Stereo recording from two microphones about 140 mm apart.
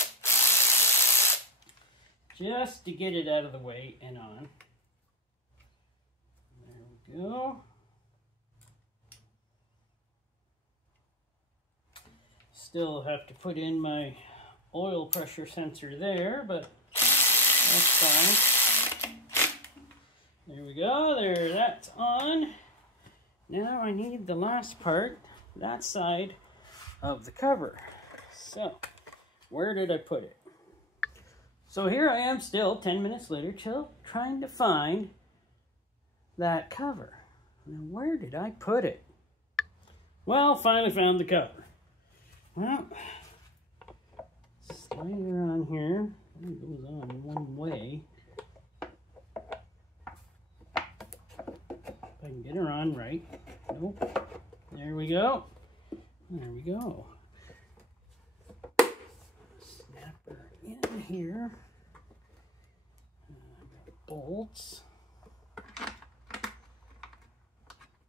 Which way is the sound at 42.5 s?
65° left (ahead or behind).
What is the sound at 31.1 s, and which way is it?
Speech, 20° left (ahead or behind).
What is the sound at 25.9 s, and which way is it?
Speech, 50° left (ahead or behind).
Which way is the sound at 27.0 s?
20° left (ahead or behind).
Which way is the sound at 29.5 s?
40° left (ahead or behind).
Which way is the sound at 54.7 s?
25° left (ahead or behind).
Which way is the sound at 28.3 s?
30° left (ahead or behind).